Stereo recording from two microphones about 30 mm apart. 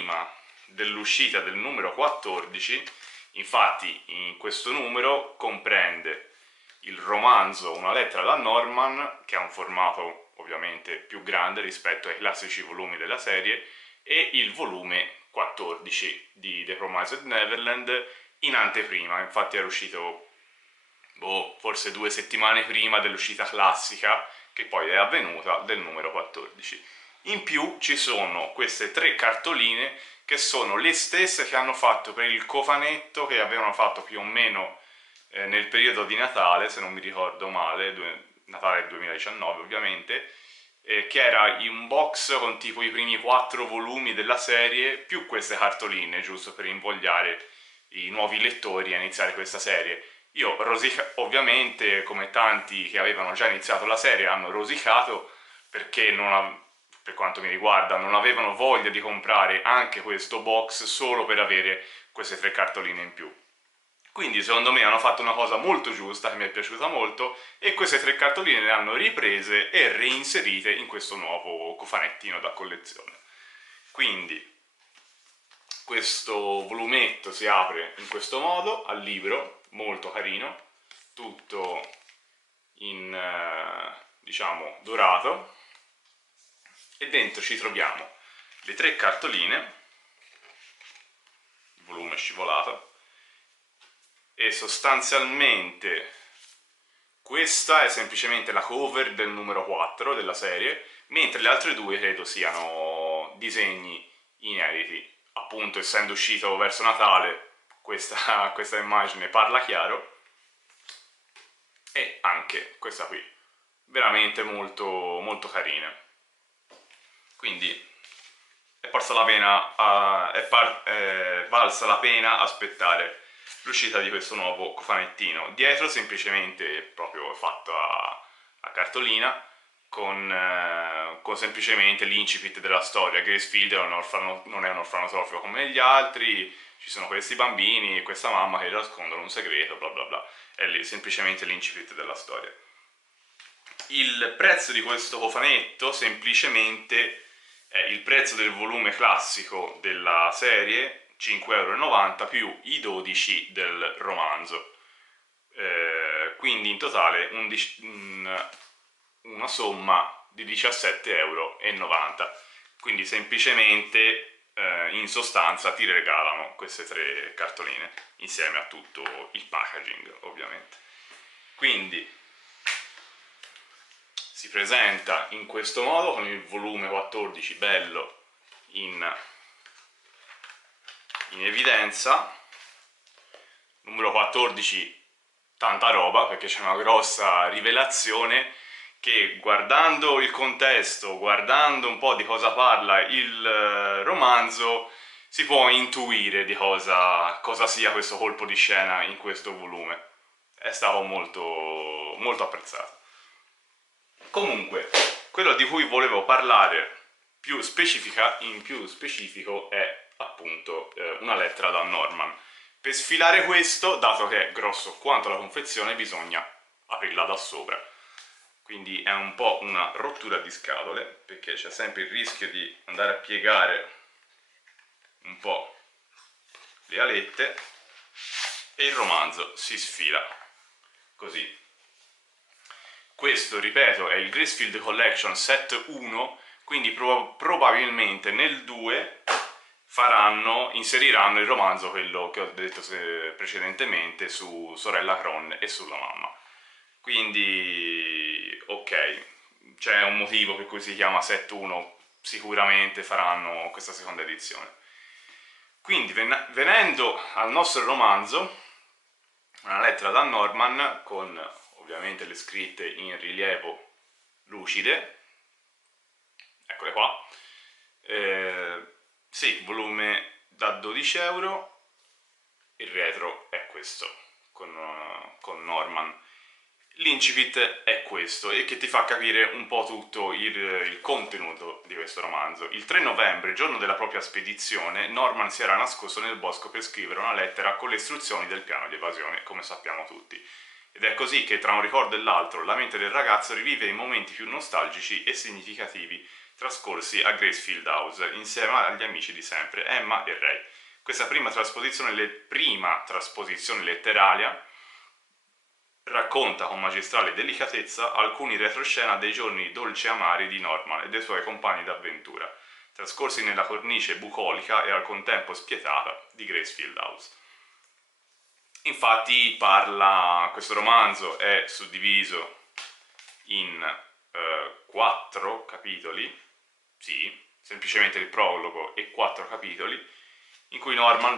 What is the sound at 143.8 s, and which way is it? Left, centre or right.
Speech, centre.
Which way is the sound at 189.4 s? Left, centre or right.
Centre.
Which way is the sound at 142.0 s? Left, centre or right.
Centre.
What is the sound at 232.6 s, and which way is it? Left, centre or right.
Speech, centre.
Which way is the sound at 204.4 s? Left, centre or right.
Centre.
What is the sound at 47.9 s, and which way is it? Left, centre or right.
Speech, centre.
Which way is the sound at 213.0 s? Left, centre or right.
Centre.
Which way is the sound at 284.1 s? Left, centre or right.
Centre.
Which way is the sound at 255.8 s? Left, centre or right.
Centre.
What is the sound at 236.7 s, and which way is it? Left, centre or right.
A man's voice, centre.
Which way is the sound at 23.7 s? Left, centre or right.
Centre.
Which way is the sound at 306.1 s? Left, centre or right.
Centre.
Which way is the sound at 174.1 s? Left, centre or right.
Centre.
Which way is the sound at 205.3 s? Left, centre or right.
Centre.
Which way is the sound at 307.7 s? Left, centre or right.
Centre.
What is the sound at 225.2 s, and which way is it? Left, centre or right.
Speech, centre.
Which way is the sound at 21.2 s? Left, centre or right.
Centre.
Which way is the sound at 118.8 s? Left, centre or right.
Centre.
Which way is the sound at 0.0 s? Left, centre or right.
Centre.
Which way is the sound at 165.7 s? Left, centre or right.
Centre.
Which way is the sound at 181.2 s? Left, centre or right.
Centre.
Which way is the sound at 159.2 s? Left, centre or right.
Centre.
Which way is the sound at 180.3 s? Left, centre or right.
Centre.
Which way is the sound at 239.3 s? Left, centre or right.
Centre.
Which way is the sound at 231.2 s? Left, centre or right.
Centre.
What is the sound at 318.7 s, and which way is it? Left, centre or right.
Speech, centre.